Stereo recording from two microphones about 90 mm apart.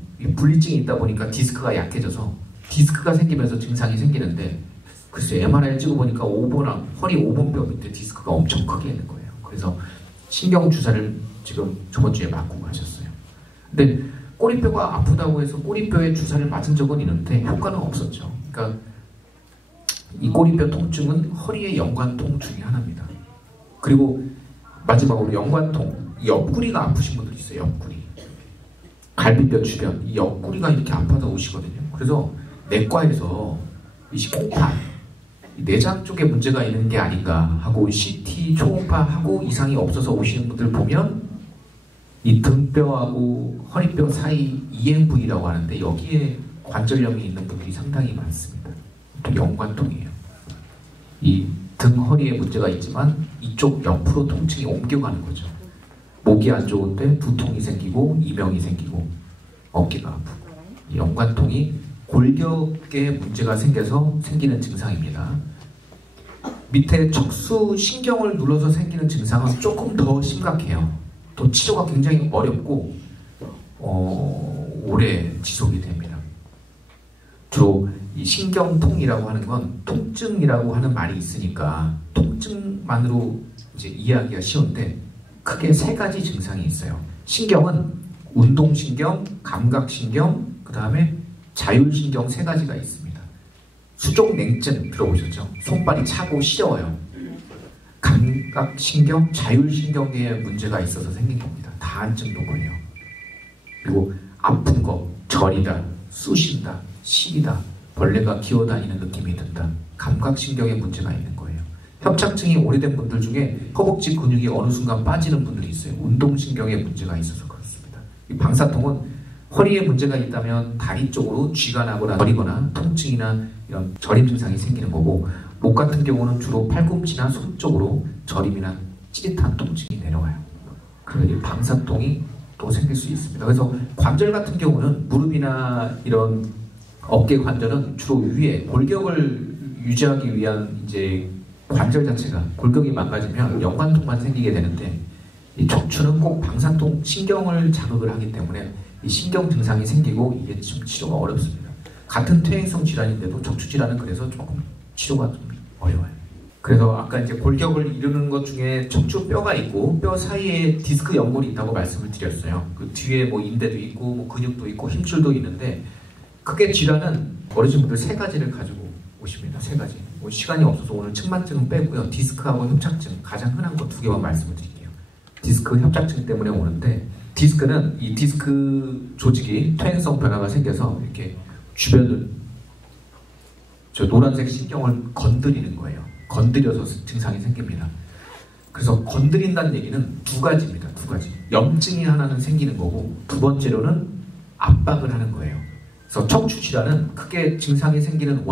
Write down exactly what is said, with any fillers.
불일증이 있다 보니까 디스크가 약해져서 디스크가 생기면서 증상이 생기는데 글쎄 엠알아이를 찍어보니까 오보랑 허리 오번뼈 밑에 디스크가 엄청 크게 있는 거예요. 그래서 신경 주사를 지금 저번 주에 맞고 가셨어요. 근데 꼬리뼈가 아프다고 해서 꼬리뼈에 주사를 맞은 적은 있는데 효과는 없었죠. 그러니까 이 꼬리뼈 통증은 허리의 연관통 중에 하나입니다. 그리고 마지막으로 연관통, 옆구리가 아프신 분들 있어요. 옆구리, 갈비뼈 주변, 이 옆구리가 이렇게 아파서 오시거든요. 그래서 내과에서 이 초음파, 내장 쪽에 문제가 있는 게 아닌가 하고 씨티, 초음파하고 이상이 없어서 오시는 분들 보면 이 등뼈하고 허리뼈 사이 이엠브이라고 하는데 여기에 관절염이 있는 분들이 상당히 많습니다. 연관통이에요. 이 등 허리에 문제가 있지만 이쪽 옆으로 통증이 옮겨가는 거죠. 목이 안 좋은데 두통이 생기고 이명이 생기고 어깨가 아프고. 이 연관통이 골격에 문제가 생겨서 생기는 증상입니다. 밑에 척수 신경을 눌러서 생기는 증상은 조금 더 심각해요. 또 치료가 굉장히 어렵고 어, 오래 지속이 됩니다. 주로 이 신경통이라고 하는 건 통증이라고 하는 말이 있으니까 통증만으로 이제 이해하기가 쉬운데 크게 세 가지 증상이 있어요. 신경은 운동신경, 감각신경, 그 다음에 자율신경 세 가지가 있습니다. 수족냉증 들어보셨죠? 손발이 차고 시려워요. 감각신경, 자율신경에 문제가 있어서 생긴 겁니다. 다한증도 걸려요. 그리고 아픈 거, 저리다, 쑤신다, 시리다, 벌레가 기어다니는 느낌이 든다. 감각신경에 문제가 있는 거예요. 협착증이 오래된 분들 중에 허벅지 근육이 어느 순간 빠지는 분들이 있어요. 운동신경에 문제가 있어서 그렇습니다. 이 방사통은 허리에 문제가 있다면 다리 쪽으로 쥐가 나거나 저리거나 통증이나 이런 저림 증상이 생기는 거고, 목 같은 경우는 주로 팔꿈치나 손 쪽으로 저림이나 찌릿한 통증이 내려와요. 그래서 이 방사통이 또 생길 수 있습니다. 그래서 관절 같은 경우는 무릎이나 이런 어깨 관절은 주로 위에 골격을 유지하기 위한 이제 관절 자체가 골격이 망가지면 연관통만 생기게 되는데, 이 척추는 꼭 방사통 신경을 자극을 하기 때문에 이 신경 증상이 생기고 이게 좀 치료가 어렵습니다. 같은 퇴행성 질환인데도 척추 질환은 그래서 조금 치료가 좀 어려워요. 그래서 아까 이제 골격을 이루는 것 중에 척추 뼈가 있고 뼈 사이에 디스크 연골이 있다고 말씀을 드렸어요. 그 뒤에 뭐 인대도 있고 뭐 근육도 있고 힘줄도 있는데, 크게 질환은 어르신분들 세 가지를 가지고 오십니다. 세 가지. 뭐 시간이 없어서 오늘 측만증은 빼고요. 디스크하고 협착증, 가장 흔한 거 두 개만 말씀을 드릴게요. 디스크, 협착증 때문에 오는데, 디스크는 이 디스크 조직이 퇴행성 변화가 생겨서 이렇게 주변을 저 노란색 신경을 건드리는 거예요. 건드려서 증상이 생깁니다. 그래서 건드린다는 얘기는 두 가지입니다. 두 가지. 염증이 하나는 생기는 거고, 두 번째로는 압박을 하는 거예요. 그래서 척추 질환은 크게 증상이 생기는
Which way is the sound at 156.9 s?
15° left (ahead or behind).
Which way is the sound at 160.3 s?
15° left (ahead or behind).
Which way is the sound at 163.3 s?
20° right (ahead or behind).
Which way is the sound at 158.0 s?
15° right (ahead or behind).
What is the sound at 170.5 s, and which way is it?
A man's voice, 20° right (ahead or behind).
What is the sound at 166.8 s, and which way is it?
A man's voice, 20° right (ahead or behind).